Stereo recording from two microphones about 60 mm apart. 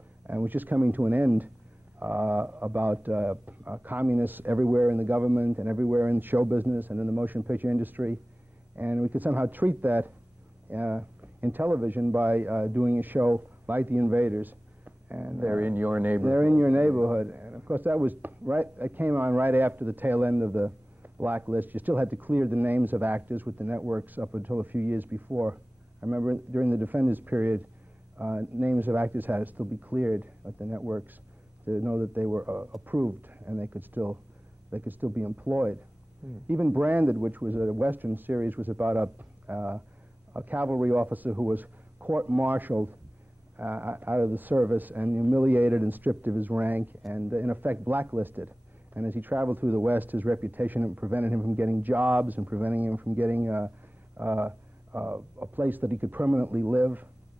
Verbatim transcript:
and was just coming to an end, uh, about uh, uh, communists everywhere in the government and everywhere in show business and in the motion picture industry. And we could somehow treat that uh, in television by uh, doing a show like The Invaders. And they're uh, in your neighborhood. They're in your neighborhood. And of course, that was right. That came on right after the tail end of the blacklist. You still had to clear the names of actors with the networks up until a few years before. I remember during the Defenders period, uh, names of actors had to still be cleared at the networks to know that they were uh, approved and they could still they could still be employed. Hmm. Even Branded, which was a Western series, was about a uh, a cavalry officer who was court-martialed Uh, out of the service and humiliated and stripped of his rank and, uh, in effect, blacklisted. And as he traveled through the West, his reputation prevented him from getting jobs and preventing him from getting uh, uh, uh, a place that he could permanently live.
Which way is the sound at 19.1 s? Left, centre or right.
Right.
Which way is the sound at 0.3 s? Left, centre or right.
Right.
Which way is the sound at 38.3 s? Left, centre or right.
Right.